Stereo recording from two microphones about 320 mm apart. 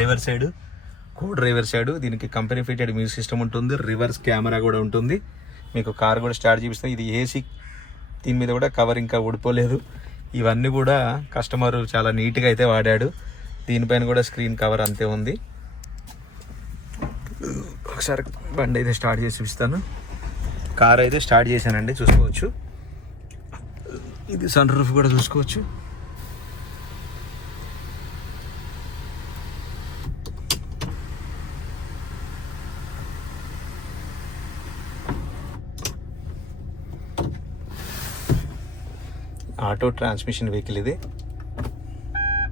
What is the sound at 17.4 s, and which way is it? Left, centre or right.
Speech, centre.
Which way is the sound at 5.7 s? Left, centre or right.
Centre.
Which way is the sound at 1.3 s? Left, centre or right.
Centre.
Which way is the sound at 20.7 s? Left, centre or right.
Centre.